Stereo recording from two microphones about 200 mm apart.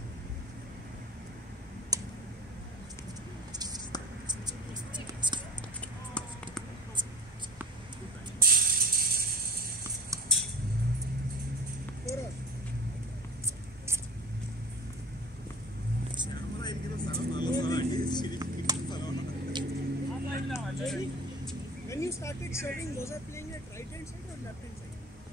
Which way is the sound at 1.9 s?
20° right (ahead or behind).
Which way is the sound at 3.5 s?
20° right (ahead or behind).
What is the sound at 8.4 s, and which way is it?
Music, 45° right (ahead or behind).